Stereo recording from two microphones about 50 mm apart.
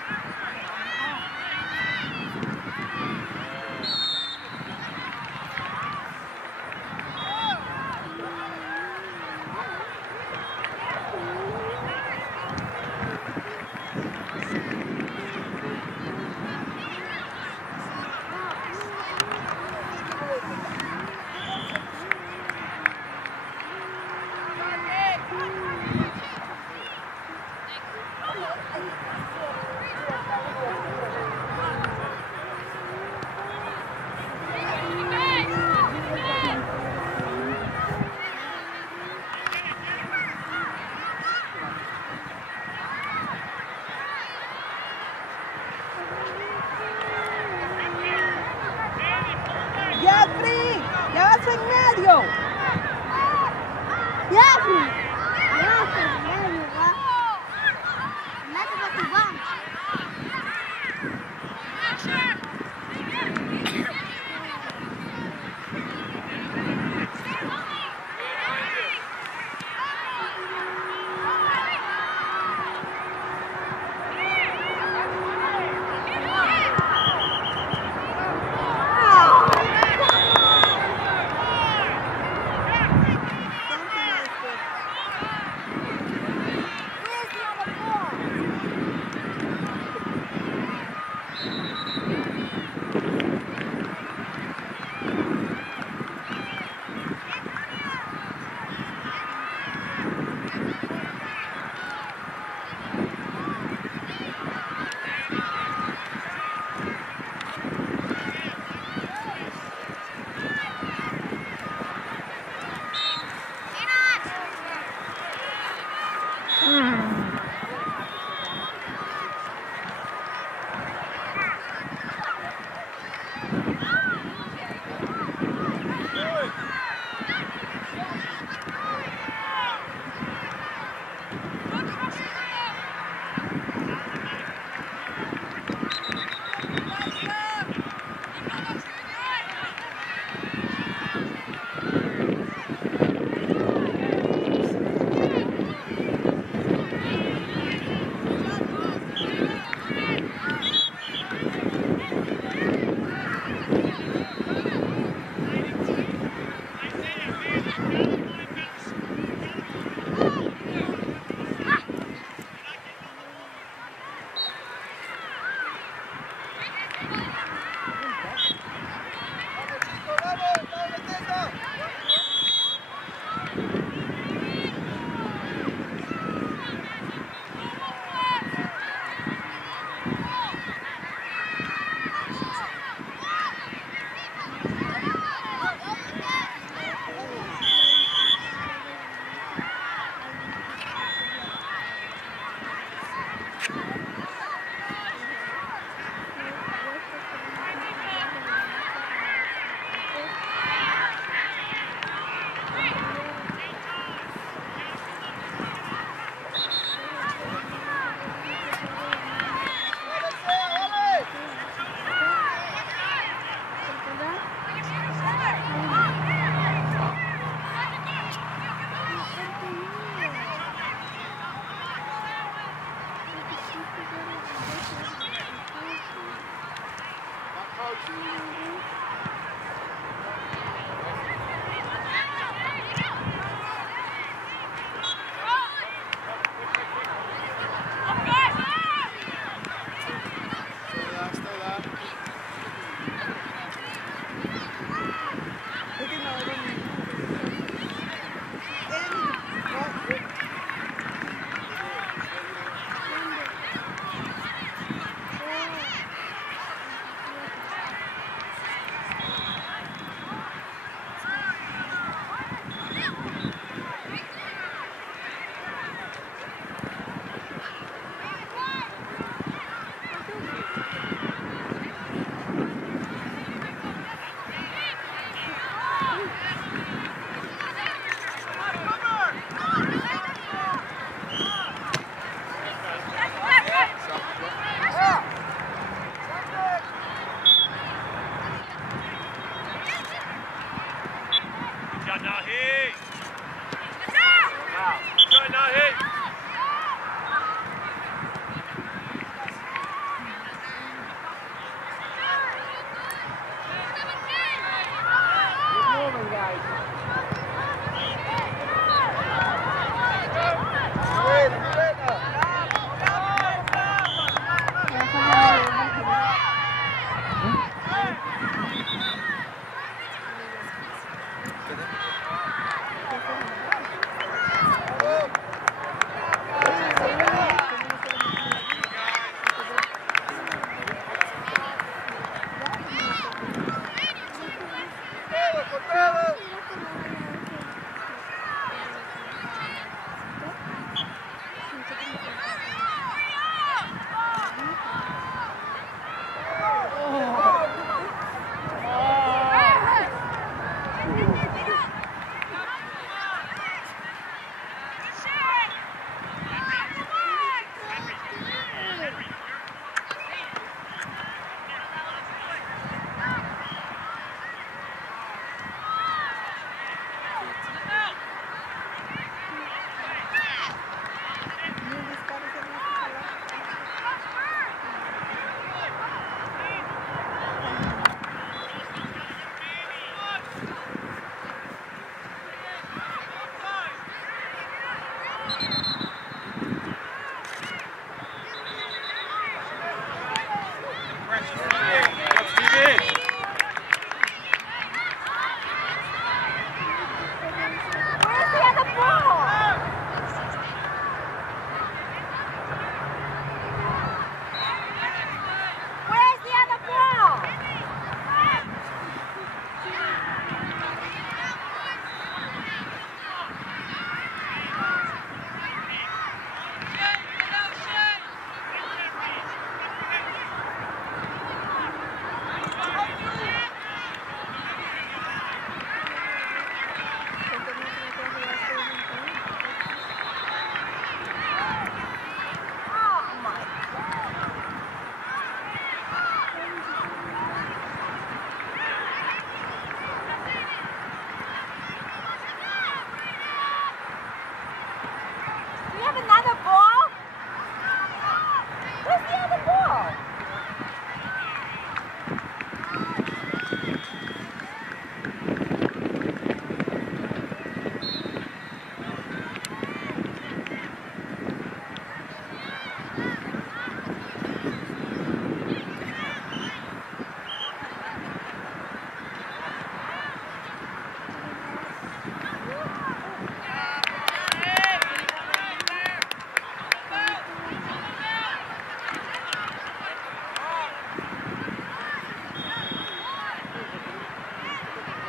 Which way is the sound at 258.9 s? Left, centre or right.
Right.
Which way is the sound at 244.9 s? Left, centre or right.
Centre.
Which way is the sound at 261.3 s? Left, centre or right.
Right.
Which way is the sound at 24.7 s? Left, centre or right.
Right.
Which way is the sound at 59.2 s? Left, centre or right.
Left.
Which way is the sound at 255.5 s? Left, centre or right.
Left.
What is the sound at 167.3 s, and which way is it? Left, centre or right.
Run, right.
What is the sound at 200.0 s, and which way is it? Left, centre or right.
Run, right.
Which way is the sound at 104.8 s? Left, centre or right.
Centre.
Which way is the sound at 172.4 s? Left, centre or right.
Right.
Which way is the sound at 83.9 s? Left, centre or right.
Right.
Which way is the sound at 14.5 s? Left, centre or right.
Centre.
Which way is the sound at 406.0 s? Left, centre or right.
Left.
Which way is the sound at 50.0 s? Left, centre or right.
Left.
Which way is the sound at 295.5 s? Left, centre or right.
Right.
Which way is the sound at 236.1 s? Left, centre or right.
Right.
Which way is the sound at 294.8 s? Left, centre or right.
Centre.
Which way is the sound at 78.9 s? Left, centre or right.
Left.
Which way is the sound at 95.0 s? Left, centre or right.
Centre.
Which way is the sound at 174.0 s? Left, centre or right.
Centre.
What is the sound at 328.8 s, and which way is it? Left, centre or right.
Run, centre.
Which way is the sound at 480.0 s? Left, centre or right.
Right.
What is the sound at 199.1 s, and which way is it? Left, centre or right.
Honk, right.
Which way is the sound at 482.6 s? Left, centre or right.
Right.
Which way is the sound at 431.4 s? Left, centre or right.
Right.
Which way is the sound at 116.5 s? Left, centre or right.
Right.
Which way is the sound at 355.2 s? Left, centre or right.
Right.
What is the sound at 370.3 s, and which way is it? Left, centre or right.
Crow, centre.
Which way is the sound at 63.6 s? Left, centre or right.
Right.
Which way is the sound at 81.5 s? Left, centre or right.
Right.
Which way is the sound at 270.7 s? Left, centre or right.
Right.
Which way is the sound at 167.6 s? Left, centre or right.
Centre.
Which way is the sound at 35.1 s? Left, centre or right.
Centre.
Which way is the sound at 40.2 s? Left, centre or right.
Left.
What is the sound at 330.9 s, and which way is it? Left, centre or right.
Run, right.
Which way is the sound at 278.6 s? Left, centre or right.
Right.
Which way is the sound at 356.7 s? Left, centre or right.
Right.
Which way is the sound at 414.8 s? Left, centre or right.
Right.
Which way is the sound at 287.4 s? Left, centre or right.
Right.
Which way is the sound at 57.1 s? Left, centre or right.
Centre.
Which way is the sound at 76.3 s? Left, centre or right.
Centre.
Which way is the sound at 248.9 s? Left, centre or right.
Centre.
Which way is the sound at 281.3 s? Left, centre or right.
Left.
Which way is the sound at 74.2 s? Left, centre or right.
Centre.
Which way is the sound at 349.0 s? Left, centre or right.
Right.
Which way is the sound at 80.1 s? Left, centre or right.
Right.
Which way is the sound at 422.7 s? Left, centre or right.
Centre.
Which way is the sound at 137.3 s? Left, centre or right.
Right.